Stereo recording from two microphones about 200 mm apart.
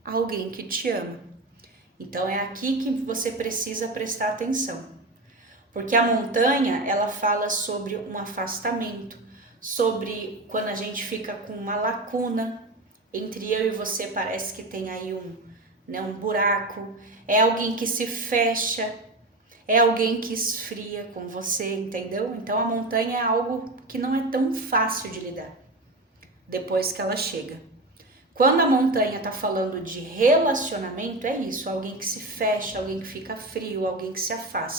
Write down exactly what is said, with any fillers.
alguém que te ama. Então é aqui que você precisa prestar atenção. Porque a montanha, ela fala sobre um afastamento, sobre quando a gente fica com uma lacuna, entre eu e você parece que tem aí um, né, um buraco, é alguém que se fecha, é alguém que esfria com você, entendeu? Então a montanha é algo que não é tão fácil de lidar depois que ela chega. Quando a montanha está falando de relacionamento, é isso, alguém que se fecha, alguém que fica frio, alguém que se afasta.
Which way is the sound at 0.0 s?
45° right (ahead or behind).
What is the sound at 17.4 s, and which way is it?
A woman's voice, 45° right (ahead or behind).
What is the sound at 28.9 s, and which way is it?
A woman's voice, 45° right (ahead or behind).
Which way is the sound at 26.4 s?
50° right (ahead or behind).